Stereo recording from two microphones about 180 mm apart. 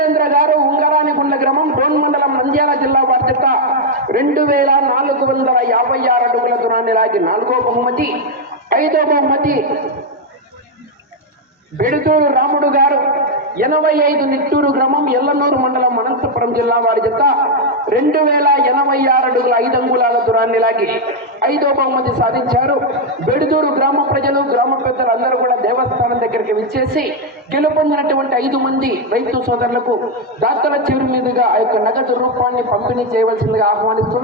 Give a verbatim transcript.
రాజేంద్ర గారు ఉంగరానిగుండ్ల గ్రామం డోన్ మండలం నంద్యాల జిల్లా వారి జత రెండు వేల నాలుగు వందల యాభై ఆరు అడుగుల దూరాన్ని లాగి నాలుగో బహుమతి. ఐదో బహుమతి బెడుతూరు రాముడు గారు ఎనభై ఐదు నిట్టూరు గ్రామం ఎల్లనూరు మండలం అనంతపురం జిల్లా వారి జత రెండు వేల ఎనభై ఆరు అడుగుల ఐదు అంగుళాల దూరాన్ని లాగి ఐదో బహుమతి సాధించారు. బెడుతూరు గ్రామ ప్రజలు గ్రామ పెద్దలు అందరూ కూడా దేవస్థానం దగ్గరికి విచ్చేసి గెలుపొందినటువంటి ఐదు మంది రైతు సోదరులకు దాతల చివరి మీదుగా ఆ యొక్క నగదు రూపాన్ని పంపిణీ చేయవలసిందిగా ఆహ్వానిస్తున్నారు.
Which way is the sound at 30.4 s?
55° right (ahead or behind).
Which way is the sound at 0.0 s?
50° right (ahead or behind).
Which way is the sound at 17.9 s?
55° right (ahead or behind).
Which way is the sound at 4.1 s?
50° right (ahead or behind).